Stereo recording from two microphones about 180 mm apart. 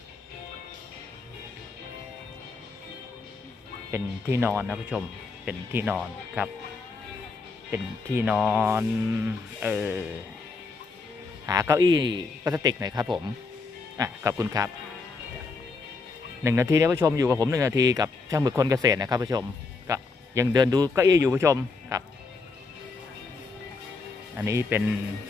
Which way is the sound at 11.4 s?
15° right (ahead or behind).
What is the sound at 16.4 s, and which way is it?
A man's voice, 15° right (ahead or behind).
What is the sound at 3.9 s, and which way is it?
Speech, 15° right (ahead or behind).